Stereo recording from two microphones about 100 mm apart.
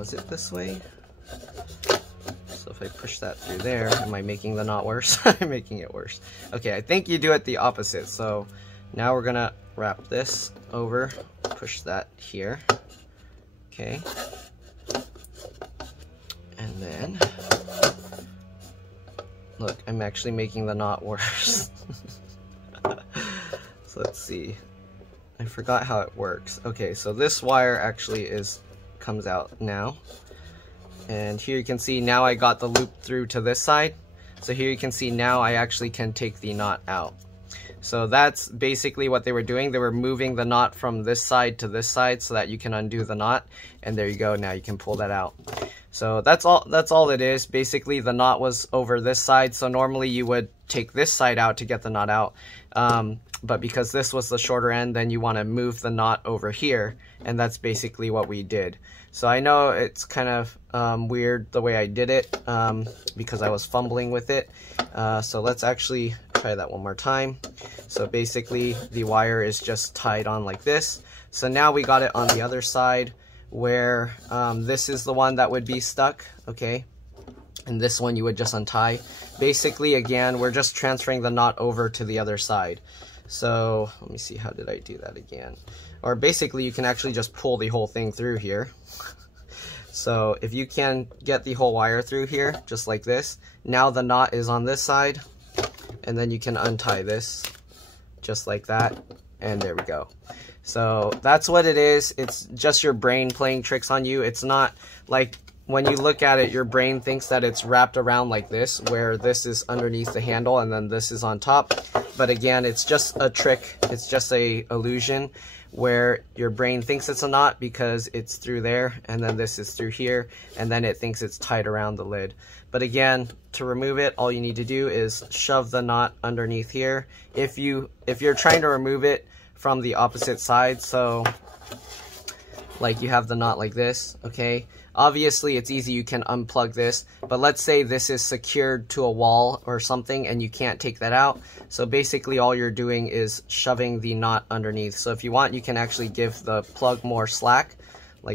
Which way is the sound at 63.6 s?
30° left (ahead or behind).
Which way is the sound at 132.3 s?
30° left (ahead or behind).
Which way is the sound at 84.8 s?
35° left (ahead or behind).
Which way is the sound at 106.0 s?
25° left (ahead or behind).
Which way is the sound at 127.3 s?
30° left (ahead or behind).